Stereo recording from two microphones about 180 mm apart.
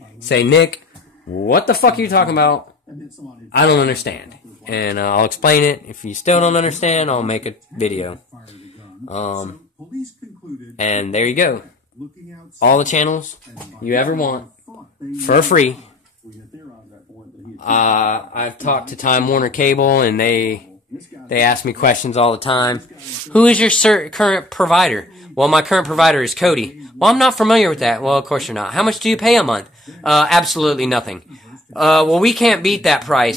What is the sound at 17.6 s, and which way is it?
Speech, 45° left (ahead or behind).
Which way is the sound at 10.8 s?
40° left (ahead or behind).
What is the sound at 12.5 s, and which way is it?
Speech, 45° left (ahead or behind).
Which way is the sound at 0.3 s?
75° left (ahead or behind).